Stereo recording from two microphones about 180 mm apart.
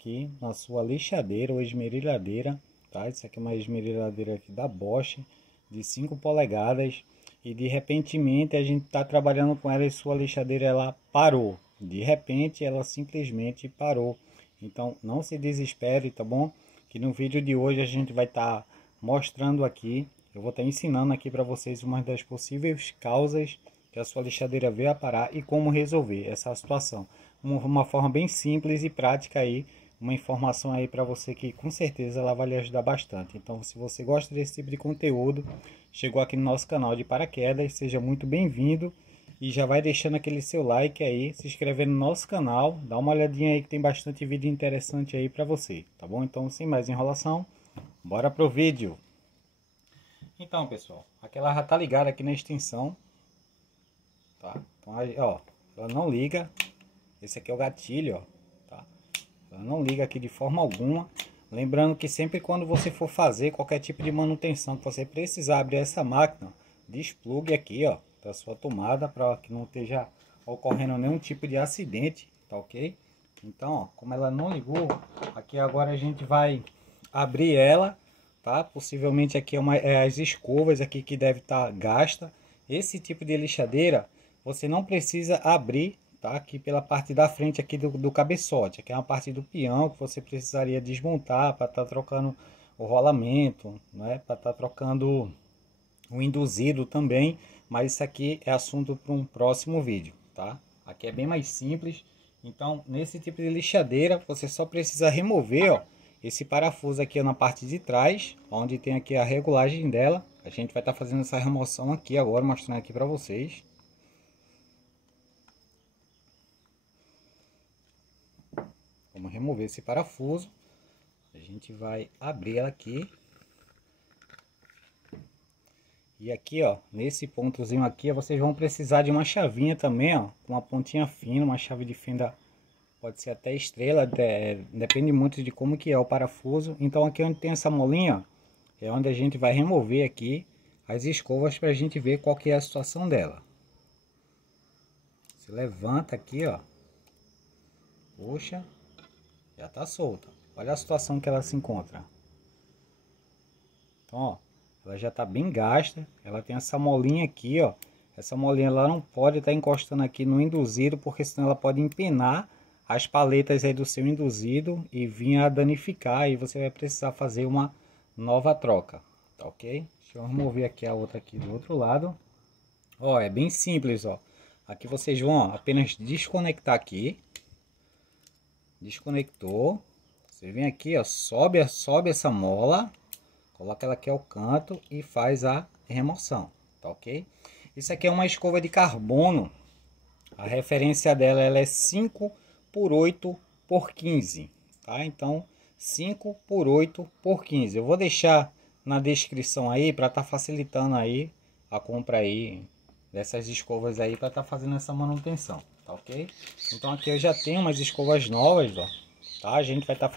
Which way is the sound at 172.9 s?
70° left (ahead or behind).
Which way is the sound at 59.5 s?
45° left (ahead or behind).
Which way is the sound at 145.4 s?
65° left (ahead or behind).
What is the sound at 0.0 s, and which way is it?
Speech, 40° left (ahead or behind).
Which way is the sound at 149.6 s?
60° left (ahead or behind).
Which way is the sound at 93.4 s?
55° left (ahead or behind).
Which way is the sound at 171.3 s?
90° left.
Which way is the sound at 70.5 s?
40° left (ahead or behind).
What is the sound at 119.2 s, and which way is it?
Speech, 55° left (ahead or behind).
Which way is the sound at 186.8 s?
65° left (ahead or behind).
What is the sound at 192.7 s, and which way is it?
Speech, 50° left (ahead or behind).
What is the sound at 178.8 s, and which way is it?
Speech, 60° left (ahead or behind).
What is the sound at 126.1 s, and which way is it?
Speech, 55° left (ahead or behind).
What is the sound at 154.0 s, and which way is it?
Speech, 45° left (ahead or behind).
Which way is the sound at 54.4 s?
50° left (ahead or behind).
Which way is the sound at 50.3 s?
85° left.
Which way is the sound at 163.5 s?
50° left (ahead or behind).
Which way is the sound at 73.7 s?
60° left (ahead or behind).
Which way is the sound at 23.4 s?
45° left (ahead or behind).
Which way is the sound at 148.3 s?
65° left (ahead or behind).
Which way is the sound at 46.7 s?
40° left (ahead or behind).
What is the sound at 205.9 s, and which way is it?
Speech, 70° left (ahead or behind).